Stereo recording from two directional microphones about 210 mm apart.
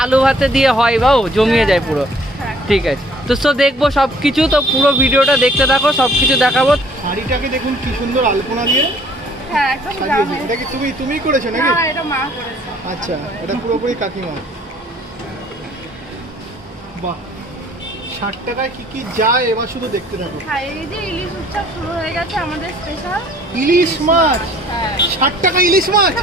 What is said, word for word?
আলু ভাতে দিয়ে হয় বাউ জমিয়ে যায় পুরো। ঠিক আছে, তো সো দেখবো সব কিছু, তো পুরো ভিডিওটা দেখতে থাকো, সব কিছু দেখাবো। শাড়িটাকে দেখুন কি সুন্দর আলপনা দিয়ে। হ্যাঁ একদম গ্রামে। এটা কি তুমি তুমিই করেছো নাকি? না এটা মা করেছে। আচ্ছা, এটা পুরোপুরি কাকিমা। বাহ, ষাট টাকায় কি কি যায় এবার শুধু দেখতে থাকো। হ্যাঁ এই যে ইলিশ উৎসব শুরু হয়ে গেছে আমাদের স্পেশাল ইলিশ মাছ। হ্যাঁ ষাট টাকা ইলিশ মাছ।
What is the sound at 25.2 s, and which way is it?
Speech, 40° right (ahead or behind).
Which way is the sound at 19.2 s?
40° right (ahead or behind).